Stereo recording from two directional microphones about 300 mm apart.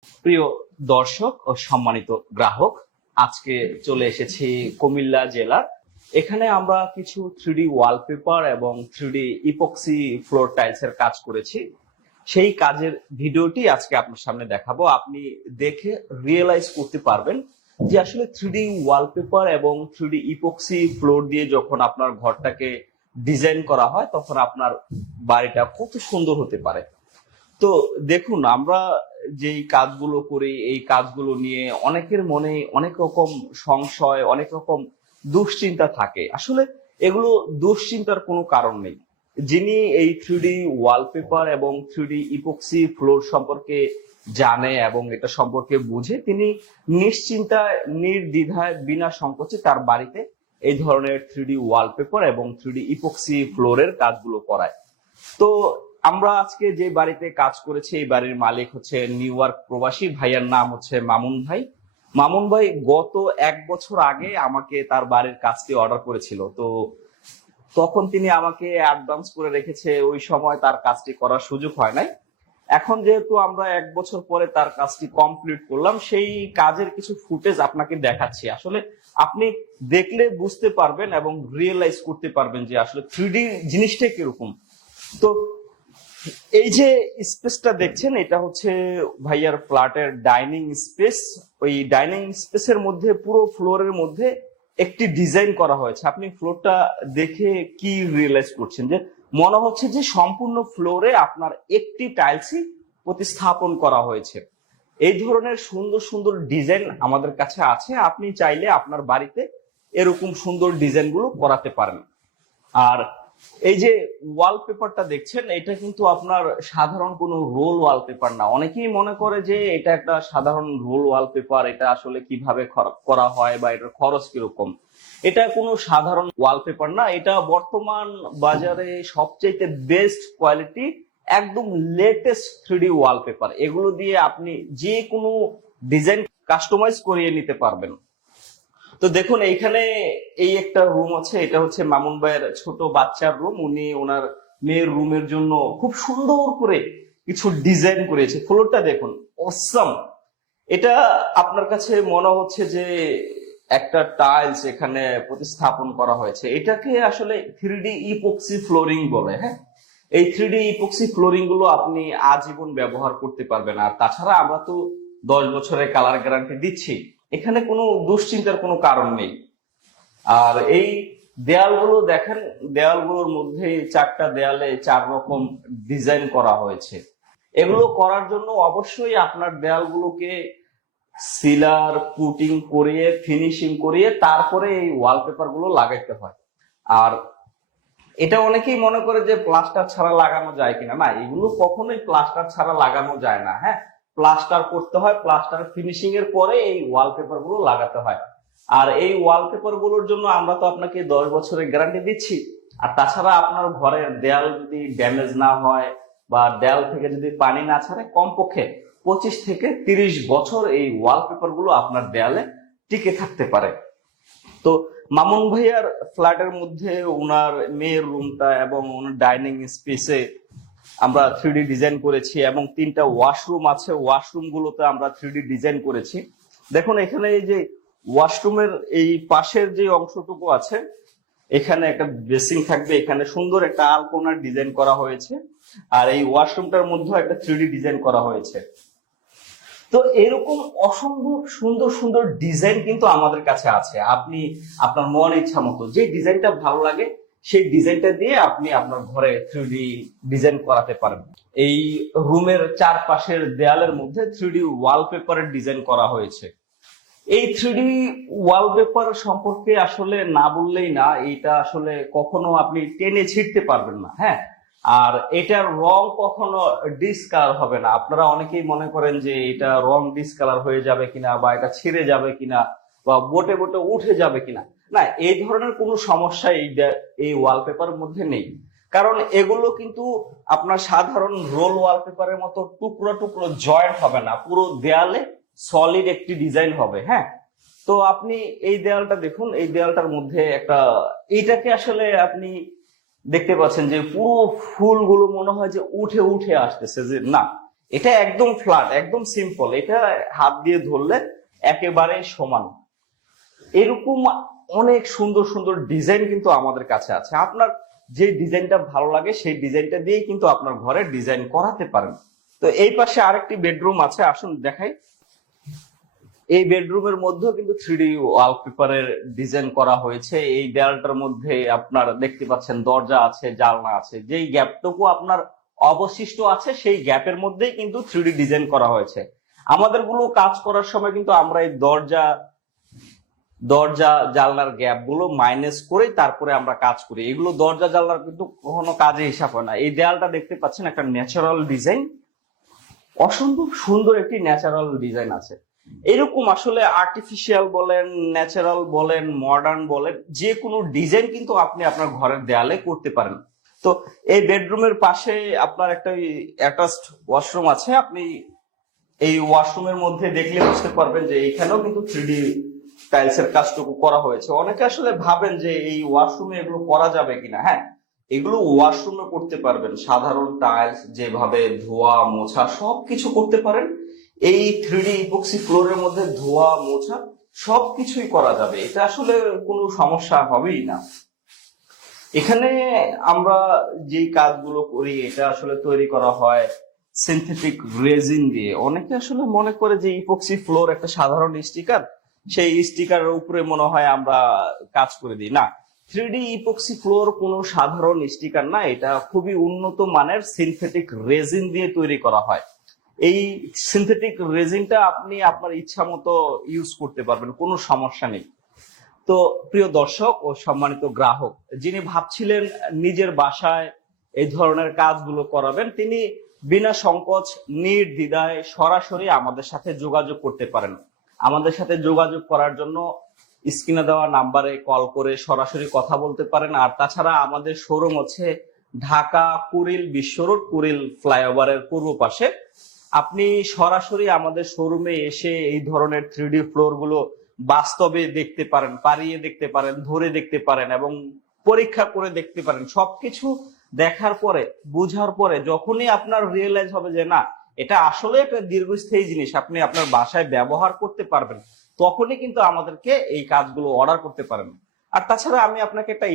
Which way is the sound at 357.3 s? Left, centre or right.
Right.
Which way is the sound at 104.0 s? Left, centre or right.
Centre.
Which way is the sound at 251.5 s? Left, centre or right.
Centre.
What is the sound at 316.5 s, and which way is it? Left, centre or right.
Speech, centre.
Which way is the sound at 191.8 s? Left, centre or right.
Centre.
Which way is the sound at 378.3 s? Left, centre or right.
Right.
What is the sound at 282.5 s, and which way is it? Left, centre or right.
Speech, right.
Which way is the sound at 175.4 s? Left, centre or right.
Centre.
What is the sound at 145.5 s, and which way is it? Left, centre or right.
A man's voice, right.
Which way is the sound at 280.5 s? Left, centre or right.
Centre.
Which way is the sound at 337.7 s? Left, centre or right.
Centre.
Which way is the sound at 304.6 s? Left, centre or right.
Centre.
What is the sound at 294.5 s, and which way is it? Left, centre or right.
A man's voice, centre.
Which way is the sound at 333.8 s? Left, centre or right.
Centre.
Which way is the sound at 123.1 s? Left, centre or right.
Centre.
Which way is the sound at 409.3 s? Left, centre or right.
Right.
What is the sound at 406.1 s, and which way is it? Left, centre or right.
Speech, right.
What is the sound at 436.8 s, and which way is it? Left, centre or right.
A man's voice, right.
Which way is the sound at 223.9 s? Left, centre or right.
Right.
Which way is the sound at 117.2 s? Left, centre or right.
Right.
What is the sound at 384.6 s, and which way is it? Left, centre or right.
Speech, right.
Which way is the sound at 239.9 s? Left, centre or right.
Centre.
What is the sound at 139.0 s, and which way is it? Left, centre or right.
Speech, centre.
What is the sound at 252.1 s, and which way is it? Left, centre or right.
A man's voice, right.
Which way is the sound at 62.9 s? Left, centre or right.
Right.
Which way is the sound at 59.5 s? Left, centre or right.
Right.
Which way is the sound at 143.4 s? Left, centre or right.
Right.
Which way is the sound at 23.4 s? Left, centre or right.
Centre.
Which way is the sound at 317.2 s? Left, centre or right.
Right.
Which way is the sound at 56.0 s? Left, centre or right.
Centre.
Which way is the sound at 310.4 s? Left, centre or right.
Right.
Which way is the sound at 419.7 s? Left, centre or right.
Right.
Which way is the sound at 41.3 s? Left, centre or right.
Centre.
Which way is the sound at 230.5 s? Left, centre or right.
Centre.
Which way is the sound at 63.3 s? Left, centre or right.
Centre.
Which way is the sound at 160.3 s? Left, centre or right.
Centre.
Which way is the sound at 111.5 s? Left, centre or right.
Centre.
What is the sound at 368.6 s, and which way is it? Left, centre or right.
Speech, right.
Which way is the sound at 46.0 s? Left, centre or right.
Centre.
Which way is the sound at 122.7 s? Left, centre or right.
Right.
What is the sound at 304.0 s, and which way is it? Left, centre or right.
A man's voice, right.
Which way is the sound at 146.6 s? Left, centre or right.
Centre.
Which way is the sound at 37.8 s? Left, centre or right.
Centre.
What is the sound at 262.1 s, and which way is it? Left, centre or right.
A man's voice, right.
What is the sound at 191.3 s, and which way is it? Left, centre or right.
Speech, right.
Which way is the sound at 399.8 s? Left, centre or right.
Right.